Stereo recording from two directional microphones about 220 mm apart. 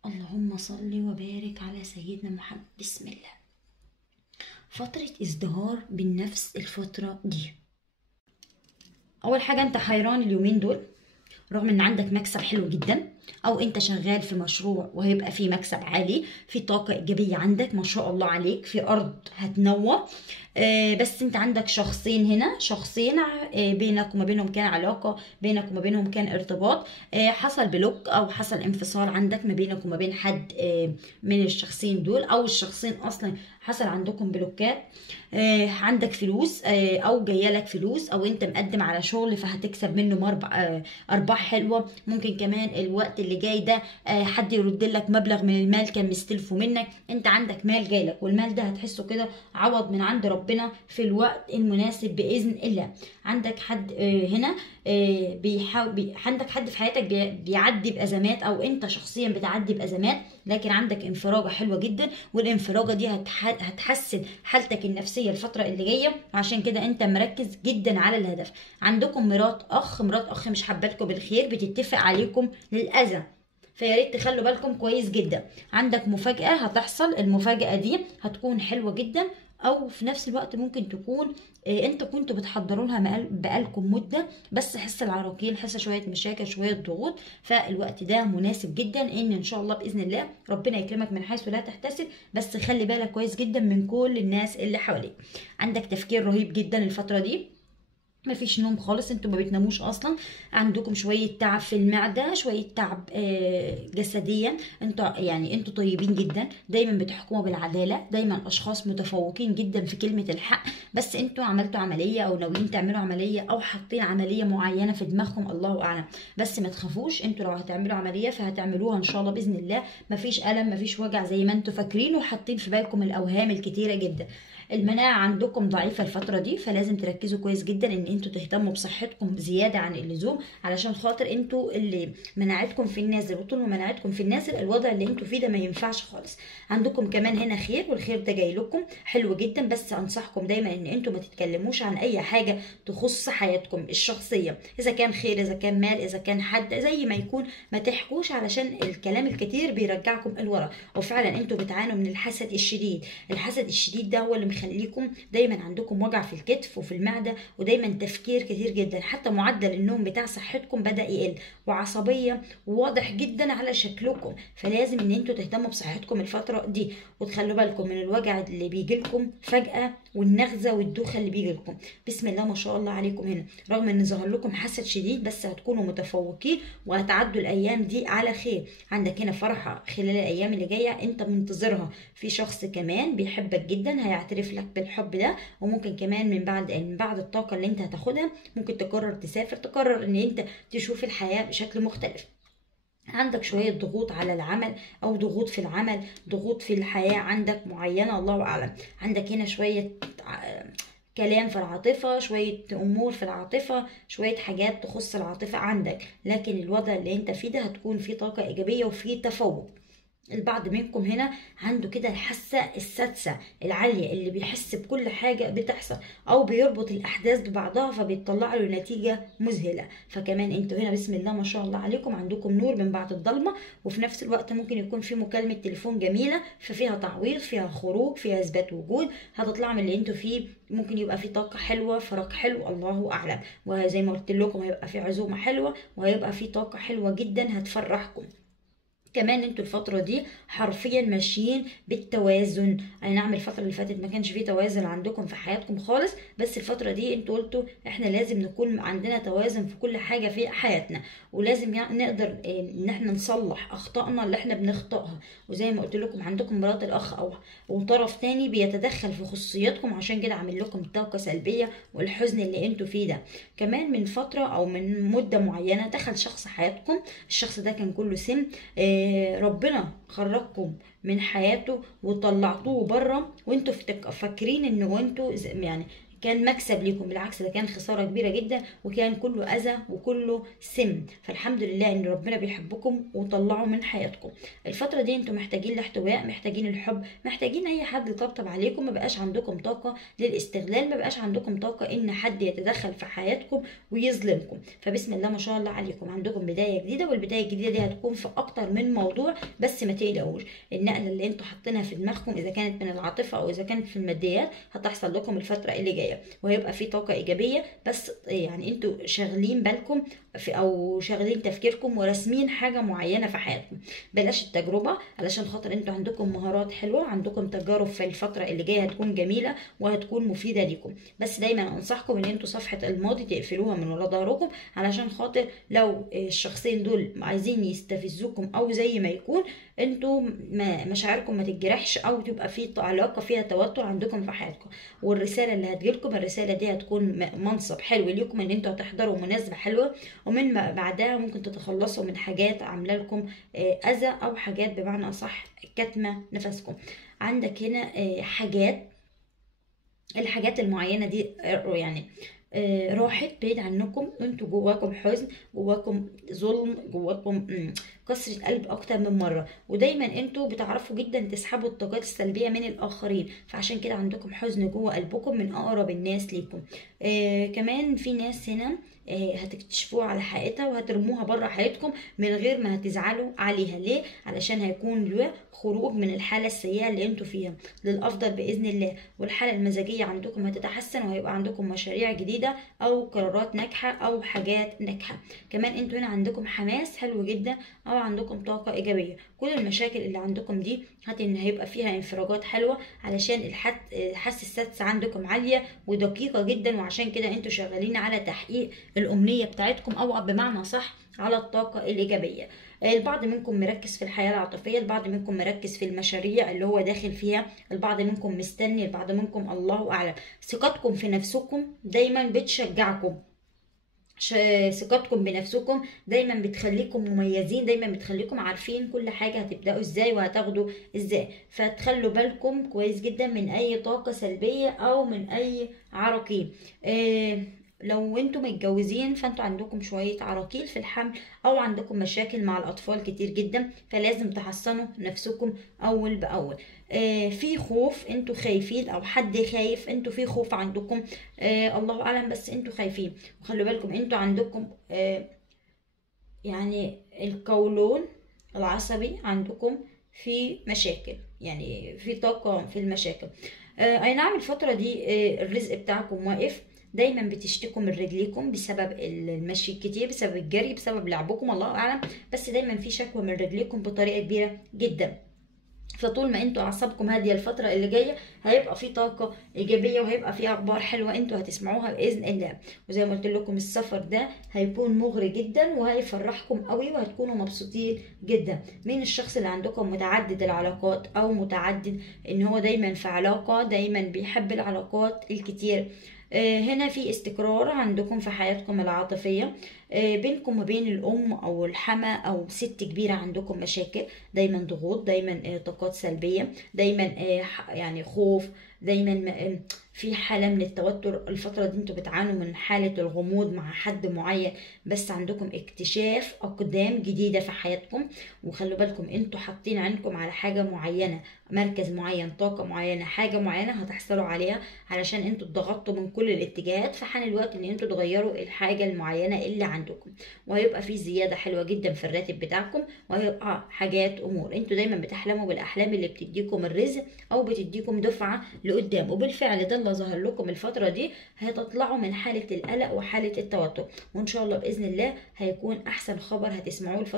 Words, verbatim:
اللهم صل وبارك على سيدنا محمد. بسم الله. فترة ازدهار بالنفس الفترة دي. اول حاجة انت حيران اليومين دول رغم ان عندك مكسب حلو جدا، او انت شغال في مشروع وهيبقى فيه مكسب عالي، في طاقة ايجابية عندك ما شاء الله عليك، في ارض هتنور. آه بس انت عندك شخصين هنا، شخصين آه بينك وما بينهم كان علاقة، بينك وما بينهم كان ارتباط، آه حصل بلوك او حصل انفصال عندك ما بينك وما بين حد آه من الشخصين دول، او الشخصين اصلا حصل عندكم بلوكات. آه عندك فلوس آه او جايلك فلوس، او انت مقدم على شغل فهتكسب منه مربع آه ارباح حلوة. ممكن كمان الوقت اللي جاي ده آه حد يرد لك مبلغ من المال كان مستلفه منك. انت عندك مال جايلك، والمال ده هتحسه كده عوض من عند ربنا في الوقت المناسب باذن الله. عندك حد آه هنا آه بيحاول بي عندك حد في حياتك بي بيعدي بازمات، او انت شخصيا بتعدي بازمات، لكن عندك انفراجه حلوه جدا، والانفراجه دي هتحسن حالتك النفسيه الفتره اللي جايه، وعشان كده انت مركز جدا على الهدف. عندكم مرات اخ، مرات اخ مش حبالكم بالخير، بتتفق عليكم للاذى، فيا ريت تخلوا بالكم كويس جدا. عندك مفاجاه هتحصل، المفاجاه دي هتكون حلوه جدا، او في نفس الوقت ممكن تكون إيه انت كنتوا بتحضروا لها بقالكم مده، بس حس العراقيل، حس شويه مشاكل، شويه ضغوط، فالوقت ده مناسب جدا ان ان شاء الله باذن الله ربنا يكرمك من حيث لا تحتسب. بس خلي بالك كويس جدا من كل الناس اللي حواليك. عندك تفكير رهيب جدا الفتره دي، مفيش نوم خالص، انتوا ما بتناموش اصلا. عندكم شويه تعب في المعده، شويه تعب آه جسديا. انتوا يعني انتوا طيبين جدا، دايما بتحكموا بالعداله، دايما اشخاص متفوقين جدا في كلمه الحق، بس انتوا عملتوا عمليه او ناويين تعملوا عمليه، او حاطين عمليه معينه في دماغكم الله اعلم. بس ما تخافوش، انتوا لو هتعملوا عمليه فهتعملوها ان شاء الله باذن الله. مفيش الم، مفيش وجع زي ما انتوا فاكرين وحاطين في بالكم الاوهام الكتيره جدا. المناعه عندكم ضعيفه الفتره دي، فلازم تركزوا كويس جدا ان انتوا تهتموا بصحتكم زياده عن اللزوم، علشان خاطر انتوا اللي مناعتكم في النازل، وطول ما مناعتكم في النازل الوضع اللي انتوا فيه ده ما ينفعش خالص. عندكم كمان هنا خير، والخير ده جاي لكم حلو جدا، بس انصحكم دايما ان انتوا ما تتكلموش عن اي حاجه تخص حياتكم الشخصيه، اذا كان خير، اذا كان مال، اذا كان حد، زي ما يكون ما تحكوش، علشان الكلام الكتير بيرجعكم لورا. وفعلا انتوا بتعانوا من الحسد الشديد، الحسد الشديد ده هو اللي خليكم دايما عندكم وجع في الكتف وفي المعده، ودايما تفكير كتير جدا، حتى معدل النوم بتاع صحتكم بدا يقل، وعصبيه واضح جدا على شكلكم. فلازم ان انتوا تهتموا بصحتكم الفتره دي، وتخلوا بالكم من الوجع اللي بيجي لكم فجاه، والنغزه والدوخه اللي بيجي لكم. بسم الله ما شاء الله عليكم هنا، رغم ان ظهر لكم حسد شديد بس هتكونوا متفوقين وهتعدوا الايام دي على خير. عندك هنا فرحه خلال الايام اللي جايه انت منتظرها، في شخص كمان بيحبك جدا هيعترف لك بالحب ده، وممكن كمان من بعد من بعد الطاقه اللي انت هتاخدها ممكن تقرر تسافر، تقرر ان انت تشوف الحياه بشكل مختلف. عندك شويه ضغوط على العمل، او ضغوط في العمل، ضغوط في الحياه عندك معينه الله اعلم. عندك هنا شويه كلام في العاطفه، شويه امور في العاطفه، شويه حاجات تخص العاطفه عندك، لكن الوضع اللي انت فيه ده هتكون فيه طاقه ايجابيه وفيه تفوق. البعض منكم هنا عنده كده الحاسه السادسه العاليه، اللي بيحس بكل حاجه بتحصل، او بيربط الاحداث ببعضها فبيطلع له نتيجه مذهله. فكمان انتوا هنا بسم الله ما شاء الله عليكم عندكم نور من بعد الضلمه، وفي نفس الوقت ممكن يكون في مكالمه تليفون جميله، ففيها تعويض، فيها خروج، فيها اثبات وجود، هتطلع من اللي انتوا فيه. ممكن يبقى في طاقه حلوه، فراغ حلو الله اعلم، وزي ما قلت لكم هيبقى في عزومه حلوه، وهيبقى في طاقه حلوه جدا هتفرحكم. كمان انتوا الفترة دي حرفيا ماشيين بالتوازن. اي نعم الفترة اللي فاتت ما كانش فيه توازن عندكم في حياتكم خالص، بس الفترة دي انتوا قلتوا احنا لازم نكون عندنا توازن في كل حاجة في حياتنا، ولازم نقدر ان احنا نصلح اخطائنا اللي احنا بنخطئها. وزي ما قلت لكم عندكم مرات الاخ او وطرف تاني بيتدخل في خصوصياتكم، عشان كده عامل لكم طاقة سلبية والحزن اللي انتوا فيه ده. كمان من فترة او من مدة معينة دخل شخص حياتكم، الشخص ده كان كله سم، اه ربنا خرجكم من حياته وطلعتوه بره، وانتوا فاكرين انه انتوا يعني كان مكسب ليكم، بالعكس ده كان خساره كبيره جدا، وكان كله اذى وكله سم. فالحمد لله ان ربنا بيحبكم وطلعه من حياتكم. الفتره دي انتوا محتاجين الاحتواء، محتاجين الحب، محتاجين اي حد يطبطب عليكم، ما بقاش عندكم طاقه للاستغلال، ما بقاش عندكم طاقه ان حد يتدخل في حياتكم ويظلمكم. فبسم الله ما شاء الله عليكم، عندكم بدايه جديده، والبدايه الجديده دي هتكون في اكتر من موضوع، بس ما تقلقوش. النقله اللي انتوا حاطينها في دماغكم اذا كانت من العاطفه او اذا كانت في الماديات هتحصل لكم الفتره اللي جايه، وهيبقى في طاقه ايجابيه، بس يعني انتوا شاغلين بالكم في او شاغلين تفكيركم وراسمين حاجه معينه في حياتكم. بلاش التجربه علشان خاطر انتوا عندكم مهارات حلوه، عندكم تجارب في الفتره اللي جايه هتكون جميله وهتكون مفيده ليكم، بس دايما انصحكم ان انتوا صفحه الماضي تقفلوها من ورا ظهركم، علشان خاطر لو الشخصين دول عايزين يستفزوكم او زي ما يكون انتوا مشاعركم ما تتجرحش او تبقى في علاقه فيها توتر عندكم في حياتكم. والرساله اللي هتجيلكم الرساله دي هتكون منصب حلو ليكم، ان انتوا هتحضروا مناسبه حلوه، ومن بعدها ممكن تتخلصوا من حاجات عامله لكم اذى او حاجات بمعنى اصح كاتمه نفسكم. عندك هنا حاجات، الحاجات المعينه دي يعني راحت بعيد عنكم، انتوا جواكم حزن، جواكم ظلم، جواكم كسرة قلب اكتر من مره، ودايما انتوا بتعرفوا جدا تسحبوا الطاقات السلبيه من الاخرين، فعشان كده عندكم حزن جوه قلبكم من اقرب الناس ليكم. آه كمان في ناس هنا آه هتكتشفوها على حقيقتها وهترموها بره حياتكم من غير ما هتزعلوا عليها. ليه؟ علشان هيكون له خروج من الحاله السيئه اللي انتوا فيها للافضل باذن الله، والحاله المزاجيه عندكم هتتحسن، وهيبقى عندكم مشاريع جديده او قرارات ناجحه او حاجات ناجحه. كمان انتوا هنا عندكم حماس حلو جدا او عندكم طاقه ايجابيه. كل المشاكل اللي عندكم دي ان هيبقى فيها انفراجات حلوه، علشان الحاسه السادسه عندكم عاليه ودقيقه جدا، وعشان كده انتوا شغالين على تحقيق الامنيه بتاعتكم او بمعنى صح على الطاقه الايجابيه. البعض منكم مركز في الحياه العاطفيه، البعض منكم مركز في المشاريع اللي هو داخل فيها، البعض منكم مستني، البعض منكم الله اعلم. ثقتكم في نفسكم دايما بتشجعكم، ثقتكم بنفسكم دايما بتخليكم مميزين، دايما بتخليكم عارفين كل حاجه هتبداوا ازاي وهتاخدوا ازاي. فتخلوا بالكم كويس جدا من اي طاقه سلبيه او من اي عراقيل. آه لو انتم متجوزين فانتوا عندكم شويه عراقيل في الحمل او عندكم مشاكل مع الاطفال كتير جدا، فلازم تحصنوا نفسكم اول باول. آه في خوف، انتوا خايفين او حد خايف، انتوا في خوف عندكم، آه الله اعلم، بس انتوا خايفين. وخلوا بالكم انتوا عندكم آه يعني القولون العصبي عندكم في مشاكل، يعني في طاقه في المشاكل. آه اي نعم الفتره دي آه الرزق بتاعكم واقف، دايما بتشتكوا من رجليكم بسبب المشي الكتير، بسبب الجري، بسبب لعبكم الله اعلم، بس دايما في شكوى من رجليكم بطريقه كبيره جدا. فطول ما انتوا اعصابكم هاديه الفتره اللي جايه هيبقى في طاقه ايجابيه، وهيبقى في اخبار حلوه انتوا هتسمعوها باذن الله. وزي ما قلت لكم السفر ده هيكون مغري جدا وهيفرحكم قوي، وهتكونوا مبسوطين جدا. من الشخص اللي عندكم متعدد العلاقات او متعدد ان هو دايما في علاقه، دايما بيحب العلاقات الكتير. هنا في استقرار عندكم في حياتكم العاطفية بينكم وبين الأم أو الحما أو ست كبيرة، عندكم مشاكل، دايما ضغوط، دايما طاقات سلبية، دايما يعني خوف، دايما في حالة من التوتر. الفترة دي انتوا بتعانوا من حالة الغموض مع حد معين، بس عندكم اكتشاف أقدام جديدة في حياتكم. وخلوا بالكم انتوا حاطين عينكم على حاجة معينة، مركز معين، طاقة معينة، حاجة معينة هتحصلوا عليها، علشان انتوا اتضغطتوا من كل الاتجاهات، فحان الوقت ان انتوا تغيروا الحاجة المعينة اللي عندكم. وهيبقى في زيادة حلوة جدا في الراتب بتاعكم، وهيبقى حاجات امور. انتوا دايما بتحلموا بالاحلام اللي بتديكم الرزق او بتديكم دفعة لقدام، وبالفعل ده اللي ظهر لكم الفترة دي. هتطلعوا من حالة القلق وحالة التوتر، وان شاء الله باذن الله هيكون احسن خبر هتسمعوه الفترة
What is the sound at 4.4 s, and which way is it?
Speech, 30° right (ahead or behind).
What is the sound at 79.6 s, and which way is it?
Speech, 25° right (ahead or behind).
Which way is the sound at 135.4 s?
45° right (ahead or behind).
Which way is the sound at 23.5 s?
25° right (ahead or behind).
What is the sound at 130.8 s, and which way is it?
A woman's voice, 35° right (ahead or behind).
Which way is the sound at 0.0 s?
30° right (ahead or behind).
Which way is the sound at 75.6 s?
25° right (ahead or behind).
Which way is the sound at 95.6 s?
30° right (ahead or behind).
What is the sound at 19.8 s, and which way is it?
Speech, 30° right (ahead or behind).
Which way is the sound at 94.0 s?
25° right (ahead or behind).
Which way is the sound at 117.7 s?
35° right (ahead or behind).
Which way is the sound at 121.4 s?
25° right (ahead or behind).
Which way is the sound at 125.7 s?
25° right (ahead or behind).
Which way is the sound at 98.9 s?
20° right (ahead or behind).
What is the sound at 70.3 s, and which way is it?
Speech, 30° right (ahead or behind).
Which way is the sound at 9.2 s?
30° right (ahead or behind).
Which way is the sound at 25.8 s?
25° right (ahead or behind).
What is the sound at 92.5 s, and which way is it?
Speech, 25° right (ahead or behind).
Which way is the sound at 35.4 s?
25° right (ahead or behind).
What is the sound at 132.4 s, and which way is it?
A woman's voice, 40° right (ahead or behind).